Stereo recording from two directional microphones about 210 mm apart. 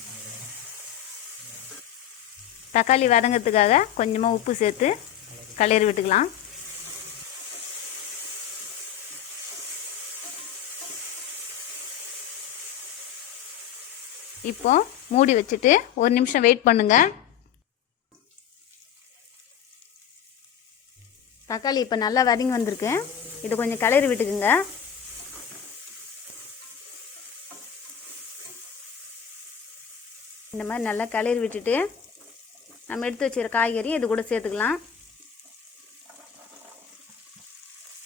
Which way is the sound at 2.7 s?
35° left (ahead or behind).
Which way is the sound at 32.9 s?
5° left (ahead or behind).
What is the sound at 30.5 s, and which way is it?
Speech, 5° left (ahead or behind).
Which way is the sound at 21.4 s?
15° left (ahead or behind).